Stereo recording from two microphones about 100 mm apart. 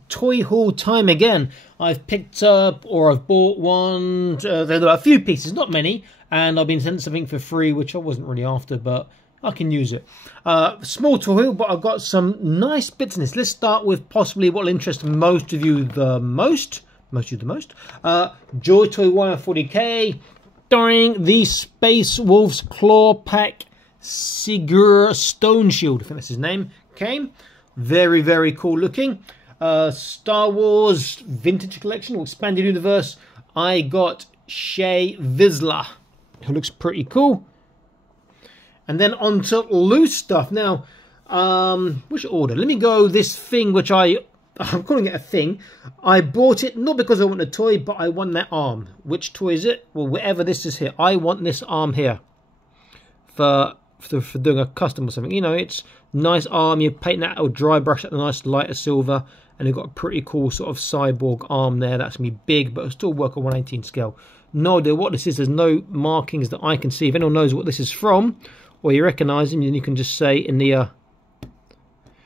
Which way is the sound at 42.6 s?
40° left (ahead or behind).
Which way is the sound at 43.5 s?
15° left (ahead or behind).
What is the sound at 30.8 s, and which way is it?
Speech, 20° left (ahead or behind).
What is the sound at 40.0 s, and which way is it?
Speech, 25° left (ahead or behind).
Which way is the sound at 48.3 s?
15° left (ahead or behind).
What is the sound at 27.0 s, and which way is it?
Speech, 5° right (ahead or behind).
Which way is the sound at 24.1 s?
50° left (ahead or behind).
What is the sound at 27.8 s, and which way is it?
Speech, 25° left (ahead or behind).